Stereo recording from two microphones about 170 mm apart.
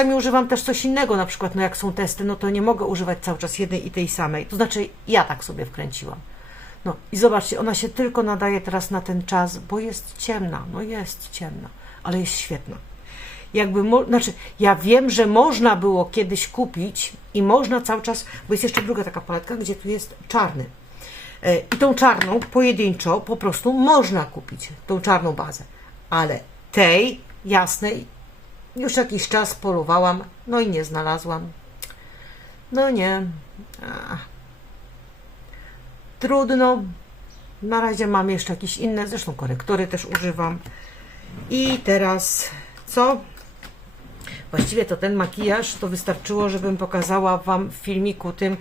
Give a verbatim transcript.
Czasami używam też coś innego, na przykład no jak są testy, no to nie mogę używać cały czas jednej i tej samej. To znaczy ja tak sobie wkręciłam. No i zobaczcie, ona się tylko nadaje teraz na ten czas, bo jest ciemna. No jest ciemna, ale jest świetna. Jakby, znaczy, ja wiem, że można było kiedyś kupić i można cały czas, bo jest jeszcze druga taka paletka, gdzie tu jest czarny. I tą czarną pojedynczo po prostu można kupić, tą czarną bazę. Ale tej jasnej już jakiś czas polowałam, no i nie znalazłam. No nie. Ach. Trudno. Na razie mam jeszcze jakieś inne, zresztą korektory też używam. I teraz co? Właściwie to ten makijaż to wystarczyło, żebym pokazała Wam w filmiku tym,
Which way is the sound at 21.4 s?
10° left (ahead or behind).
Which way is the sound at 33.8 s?
20° left (ahead or behind).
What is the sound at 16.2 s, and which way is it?
Speech, 10° left (ahead or behind).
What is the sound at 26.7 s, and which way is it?
Speech, 5° left (ahead or behind).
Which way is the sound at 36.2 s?
20° left (ahead or behind).